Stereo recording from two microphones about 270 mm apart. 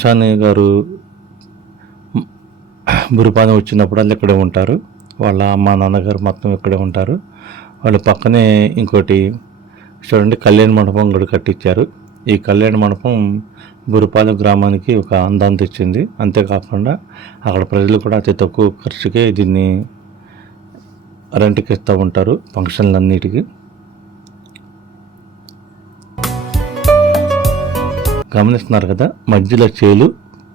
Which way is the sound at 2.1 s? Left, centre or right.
Right.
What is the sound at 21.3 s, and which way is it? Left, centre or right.
Speech, right.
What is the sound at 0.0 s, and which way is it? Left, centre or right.
A man's voice, right.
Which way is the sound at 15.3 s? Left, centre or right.
Right.